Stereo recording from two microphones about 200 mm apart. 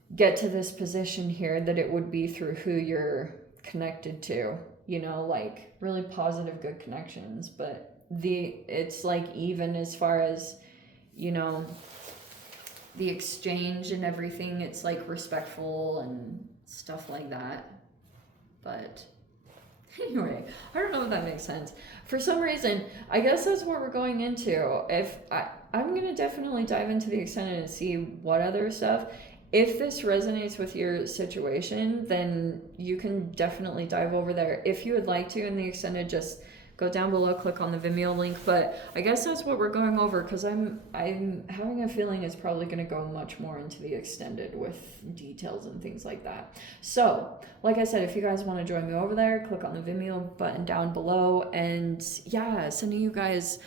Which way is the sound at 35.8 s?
50° right (ahead or behind).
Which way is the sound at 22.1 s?
50° right (ahead or behind).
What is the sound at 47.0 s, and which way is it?
Speech, 45° right (ahead or behind).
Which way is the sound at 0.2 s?
45° right (ahead or behind).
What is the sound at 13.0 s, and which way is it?
A woman's voice, 65° right (ahead or behind).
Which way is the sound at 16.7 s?
65° right (ahead or behind).